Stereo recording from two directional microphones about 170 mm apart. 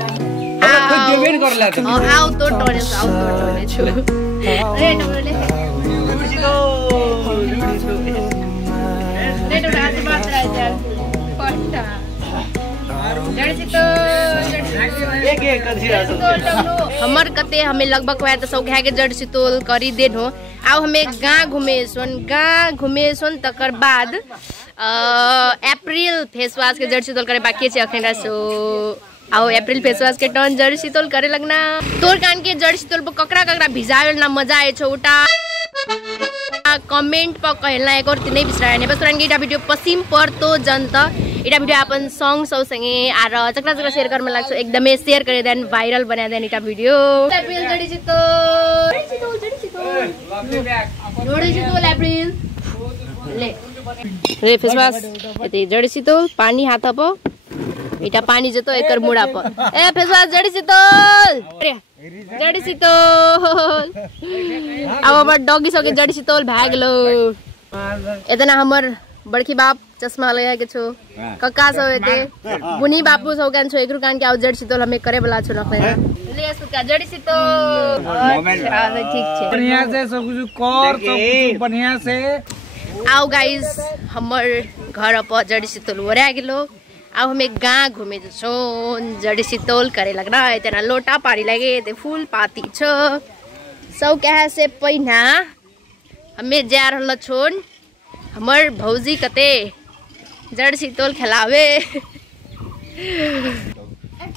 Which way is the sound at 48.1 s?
10° left (ahead or behind).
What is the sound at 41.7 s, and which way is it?
Speech, centre (ahead or behind).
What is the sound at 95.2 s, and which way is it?
A man's voice, centre (ahead or behind).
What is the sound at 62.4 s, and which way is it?
Speech, 35° left (ahead or behind).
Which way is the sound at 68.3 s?
25° left (ahead or behind).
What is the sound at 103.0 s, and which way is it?
Speech, 5° left (ahead or behind).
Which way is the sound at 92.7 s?
5° right (ahead or behind).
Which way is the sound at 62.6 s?
35° left (ahead or behind).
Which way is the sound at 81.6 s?
5° right (ahead or behind).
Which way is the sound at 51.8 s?
10° left (ahead or behind).